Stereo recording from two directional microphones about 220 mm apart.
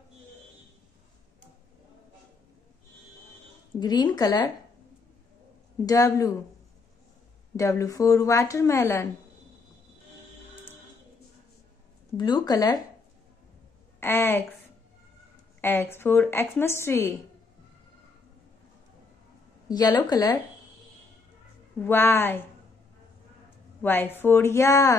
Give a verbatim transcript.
Green color. W. W for watermelon. Blue color. X. X for Xmas tree. Yellow color. Y. Y for yak.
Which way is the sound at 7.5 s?
15° left (ahead or behind).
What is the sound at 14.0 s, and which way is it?
Speech, 10° left (ahead or behind).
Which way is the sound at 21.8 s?
10° left (ahead or behind).